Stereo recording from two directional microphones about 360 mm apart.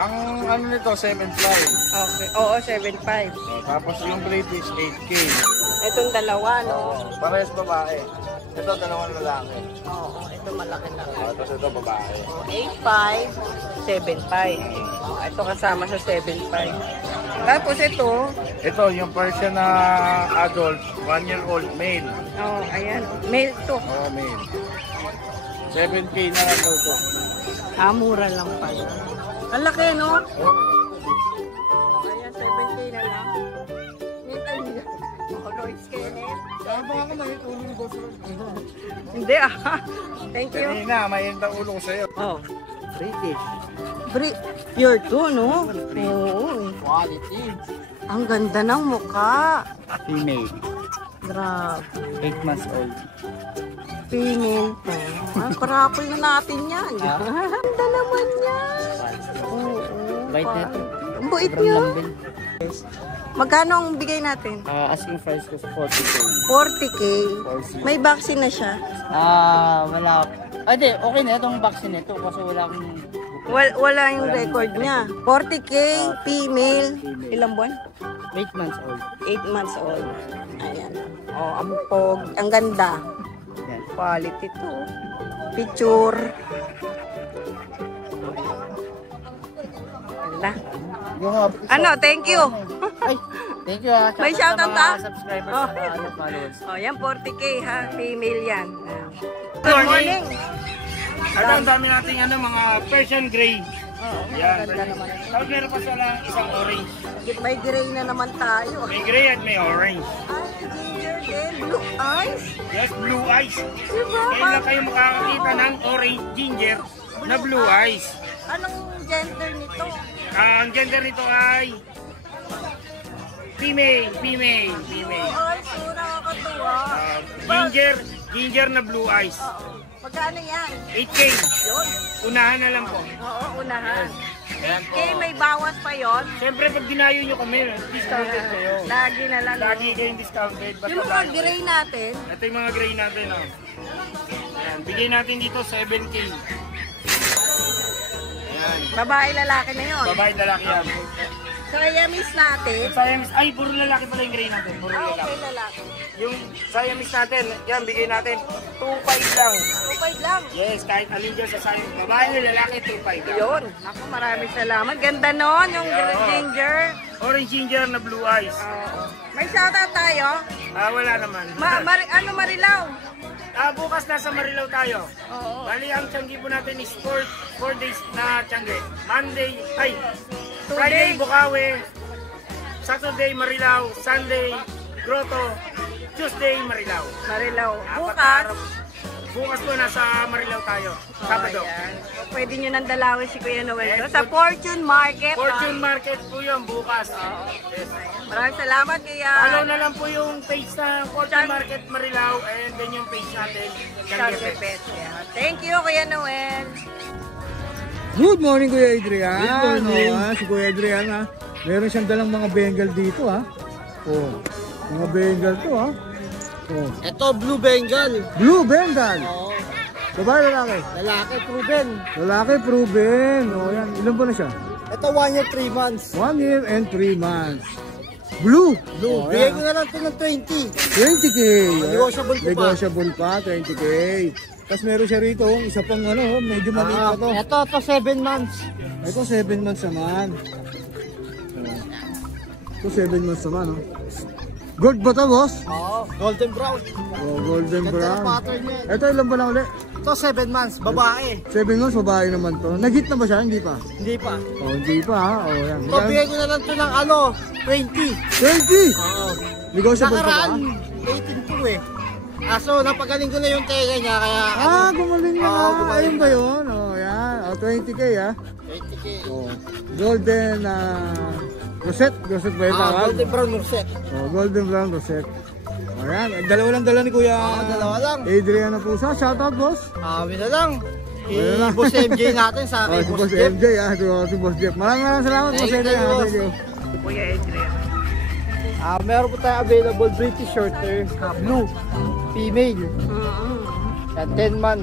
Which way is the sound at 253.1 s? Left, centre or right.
Right.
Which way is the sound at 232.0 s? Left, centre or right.
Centre.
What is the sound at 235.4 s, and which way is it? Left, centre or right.
Speech, right.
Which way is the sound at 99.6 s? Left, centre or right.
Centre.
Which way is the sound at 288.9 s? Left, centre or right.
Centre.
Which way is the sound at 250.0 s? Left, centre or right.
Centre.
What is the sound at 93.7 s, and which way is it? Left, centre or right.
A man's voice, centre.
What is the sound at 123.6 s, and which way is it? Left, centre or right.
Speech, left.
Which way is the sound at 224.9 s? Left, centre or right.
Centre.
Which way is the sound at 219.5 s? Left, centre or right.
Right.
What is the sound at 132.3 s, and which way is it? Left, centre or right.
Speech, left.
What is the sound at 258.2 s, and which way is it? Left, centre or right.
Speech, right.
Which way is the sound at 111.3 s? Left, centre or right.
Centre.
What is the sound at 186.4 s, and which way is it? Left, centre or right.
Speech, centre.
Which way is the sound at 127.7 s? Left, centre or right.
Left.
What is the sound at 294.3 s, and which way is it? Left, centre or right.
Speech, centre.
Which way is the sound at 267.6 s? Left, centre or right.
Right.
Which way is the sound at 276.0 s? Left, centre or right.
Centre.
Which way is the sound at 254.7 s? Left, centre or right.
Right.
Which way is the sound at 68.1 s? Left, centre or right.
Centre.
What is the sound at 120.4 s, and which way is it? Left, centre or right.
Speech, left.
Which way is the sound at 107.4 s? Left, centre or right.
Centre.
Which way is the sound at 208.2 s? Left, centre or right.
Centre.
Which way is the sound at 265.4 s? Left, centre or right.
Centre.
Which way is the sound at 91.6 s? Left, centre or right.
Centre.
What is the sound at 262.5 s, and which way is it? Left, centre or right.
Speech, centre.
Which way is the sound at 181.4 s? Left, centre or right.
Centre.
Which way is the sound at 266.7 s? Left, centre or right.
Right.